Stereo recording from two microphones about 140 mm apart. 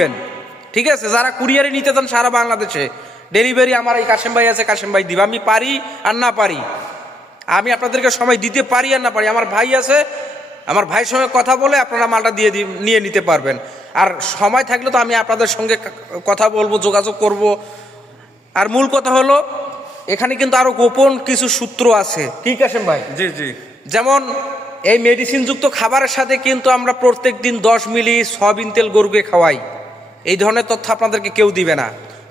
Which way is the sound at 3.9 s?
10° right (ahead or behind).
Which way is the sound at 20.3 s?
5° left (ahead or behind).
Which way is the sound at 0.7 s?
5° left (ahead or behind).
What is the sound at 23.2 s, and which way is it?
A man's voice, 20° left (ahead or behind).